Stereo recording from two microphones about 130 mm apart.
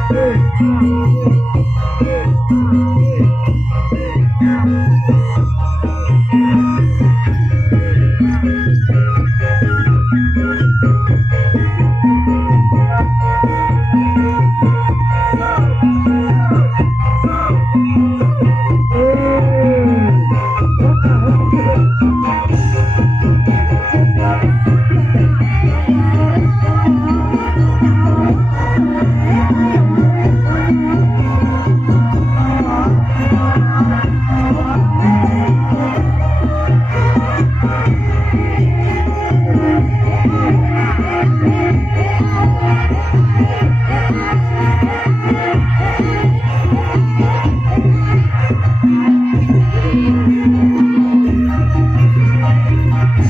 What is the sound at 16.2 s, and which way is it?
Music, 35° right (ahead or behind).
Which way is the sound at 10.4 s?
25° right (ahead or behind).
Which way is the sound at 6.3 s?
Centre (ahead or behind).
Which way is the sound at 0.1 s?
5° left (ahead or behind).